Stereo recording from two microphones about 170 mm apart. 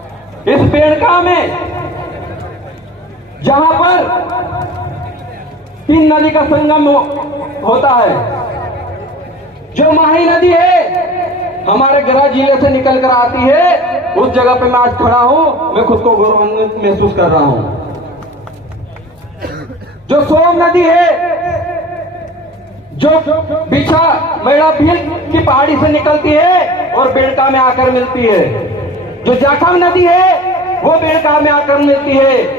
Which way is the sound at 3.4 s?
20° left (ahead or behind).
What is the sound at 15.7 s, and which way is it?
A man's voice, 35° right (ahead or behind).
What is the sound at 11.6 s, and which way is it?
A man's voice, 40° left (ahead or behind).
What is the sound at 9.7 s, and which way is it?
Speech, 50° left (ahead or behind).